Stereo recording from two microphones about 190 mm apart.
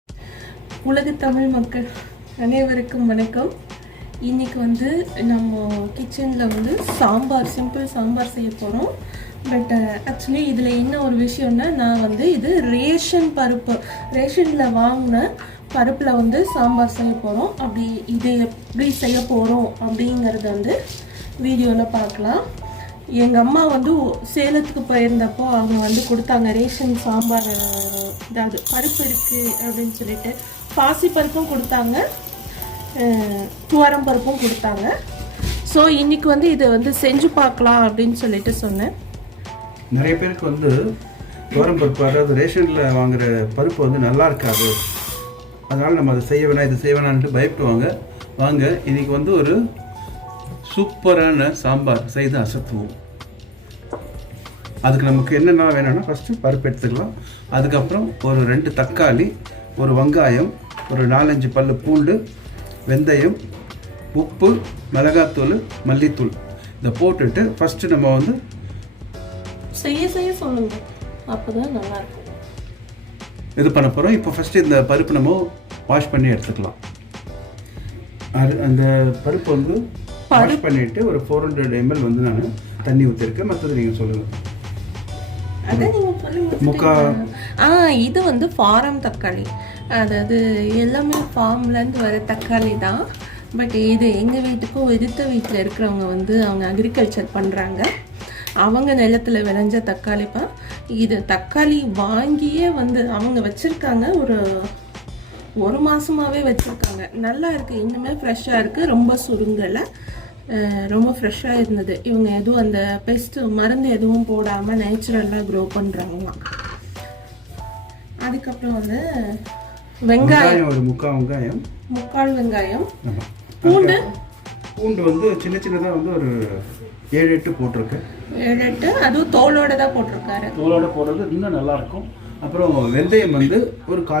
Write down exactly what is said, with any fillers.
உலக தமிழ் மக்கள் அனைவருக்கும் வணக்கம். இன்றைக்கி வந்து நம்ம கிச்சனில் வந்து சாம்பார் சிம்பிள் சாம்பார் செய்ய போகிறோம். பட் ஆக்சுவலி இதில் என்ன ஒரு விஷயம்னா, நான் வந்து இது ரேஷன் பருப்பு ரேஷனில் வாங்கின பருப்பில் வந்து சாம்பார் செய்ய போகிறோம். அப்படி இது எப்படி செய்ய போகிறோம் அப்படிங்கிறது வந்து வீடியோவில் பார்க்கலாம். எங்கள் அம்மா வந்து சேலத்துக்கு போயிருந்தப்போ அவங்க வந்து கொடுத்தாங்க ரேஷன் சாம்பார், அதாவது பருப்பு இருக்குது அப்படின்னு சொல்லிட்டு. பாசி பருப்பும் கொடுத்தாங்க, துவரம் பருப்பும் கொடுத்தாங்க. ஸோ இன்றைக்கி வந்து இதை வந்து செஞ்சு பார்க்கலாம் அப்படின்னு சொல்லிட்டு சொன்னேன். நிறைய பேருக்கு வந்து துவரம் பருப்பு, அதாவது ரேஷனில் வாங்குகிற பருப்பு வந்து நல்லா இருக்காது, அதனால் நம்ம அதை செய்ய வேணாம் இதை செய்ய வேணான்ட்டு பயப்படுவாங்க. வாங்க இன்றைக்கி வந்து ஒரு சூப்பரான சாம்பார் செய்து அசத்துவோம். அதுக்கு நமக்கு என்னென்ன வேணும்னா, ஃபஸ்ட்டு பருப்பு எடுத்துக்கலாம். அதுக்கப்புறம் ஒரு ரெண்டு தக்காளி, ஒரு வெங்காயம், ஒரு நாலஞ்சு பல்லு பூண்டு, வெந்தயம், உப்பு, மிளகாத்தூள், மல்லித்தூள் இதை போட்டுட்டு ஃபஸ்ட்டு நம்ம வந்து செய்ய செய்ய சொல்லுங்க, அப்போ தான் நல்லாயிருக்கும். இது பண்ண போகிறோம். இப்போ ஃபஸ்ட்டு இந்த பருப்பு நம்ம வாஷ் பண்ணி எடுத்துக்கலாம். அது அந்த பருப்பு வந்து வாஷ் பண்ணிவிட்டு ஒரு ஃபோர் ஹண்ட்ரட் எம்எல் வந்து நான் தண்ணி ஊற்றிருக்கேன். மற்றது நீங்கள் சொல்லுங்கள். முக்கா ஆ இது வந்து ஃபாரம் தக்காளி, அதாவது எல்லாமே ஃபார்ம்லேருந்து வர தக்காளி தான். பட் இது எங்கள் வீட்டுக்கும் எதிர்த்த வீட்டில் இருக்கிறவங்க வந்து அவங்க அக்ரிகல்ச்சர் பண்ணுறாங்க, அவங்க நிலத்தில் விளைஞ்ச தக்காளிப்பா. இது தக்காளி வாங்கியே வந்து அவங்க வச்சுருக்காங்க, ஒரு ஒரு மாதமாகவே வச்சுருக்காங்க. நல்லா இருக்குது, இன்னுமே ஃப்ரெஷ்ஷாக இருக்குது, ரொம்ப சுருங்கலை, ரொம்ப ஃப்ரெஷ்ஷாக இருந்தது. இவங்க எதுவும் அந்த பெஸ்ட்டு மருந்து எதுவும் போடாமல் நேச்சுரலாக க்ரோ பண்ணுறாங்களாம். அதுக்கப்புறம் வந்து வெங்காயம், ஒரு முக்கால் வெங்காயம், முக்கால் வெங்காயம், பூண்டு பூண்டு வந்து சின்ன சின்னதாக வந்து ஒரு ஏழு எட்டு போட்டிருக்கேன். ஏழு எட்டு அதுவும் தோலோடு தான் போட்டிருக்காரு. தோலோடு போடுறது இன்னும் நல்லாயிருக்கும். அப்புறம் வெந்தயம் வந்து ஒரு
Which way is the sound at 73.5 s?
55° right (ahead or behind).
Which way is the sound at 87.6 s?
50° right (ahead or behind).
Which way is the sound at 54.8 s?
60° right (ahead or behind).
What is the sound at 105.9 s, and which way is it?
A woman's voice, 50° right (ahead or behind).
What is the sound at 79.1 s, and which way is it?
Speech, centre (ahead or behind).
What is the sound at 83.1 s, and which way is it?
Speech, centre (ahead or behind).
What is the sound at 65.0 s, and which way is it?
Speech, 55° right (ahead or behind).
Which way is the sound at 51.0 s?
65° right (ahead or behind).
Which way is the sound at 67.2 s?
60° right (ahead or behind).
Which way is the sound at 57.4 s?
60° right (ahead or behind).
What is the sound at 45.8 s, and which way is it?
A man's voice, 50° right (ahead or behind).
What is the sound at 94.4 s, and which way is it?
Speech, centre (ahead or behind).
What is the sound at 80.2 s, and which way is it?
Speech, 50° right (ahead or behind).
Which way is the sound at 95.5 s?
45° right (ahead or behind).